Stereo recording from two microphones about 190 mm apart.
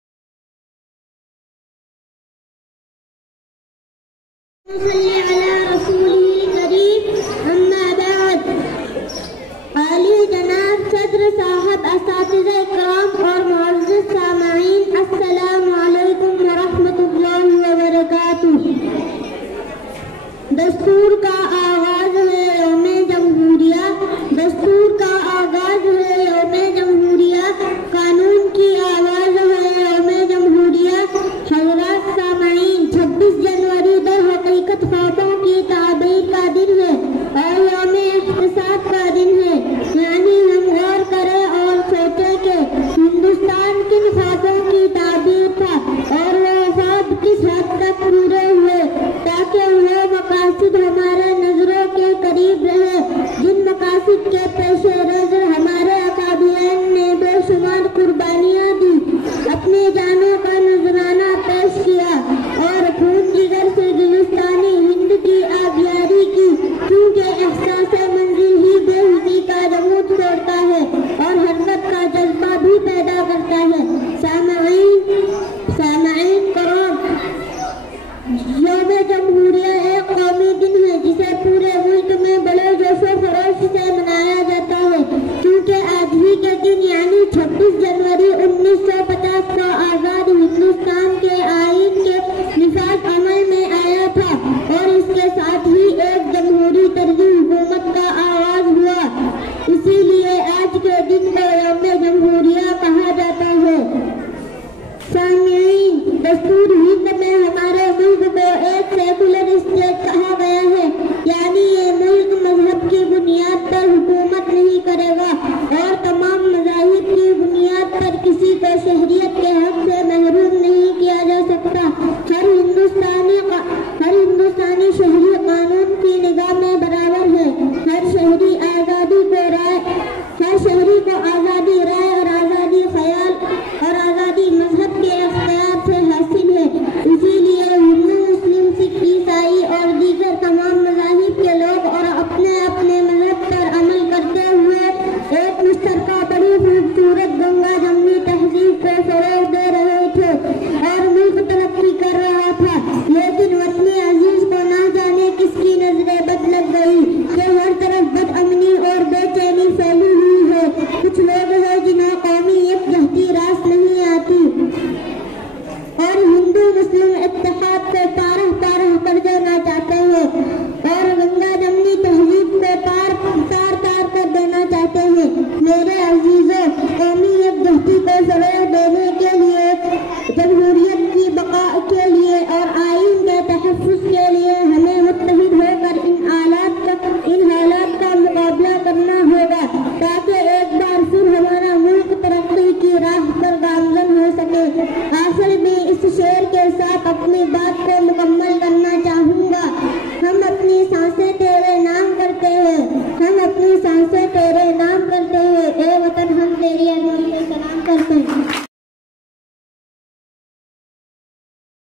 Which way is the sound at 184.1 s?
55° left (ahead or behind).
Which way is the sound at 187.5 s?
50° left (ahead or behind).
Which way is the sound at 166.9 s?
50° left (ahead or behind).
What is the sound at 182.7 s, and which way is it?
Singing, 55° left (ahead or behind).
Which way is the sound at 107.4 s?
55° left (ahead or behind).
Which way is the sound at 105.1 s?
50° left (ahead or behind).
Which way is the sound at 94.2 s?
55° left (ahead or behind).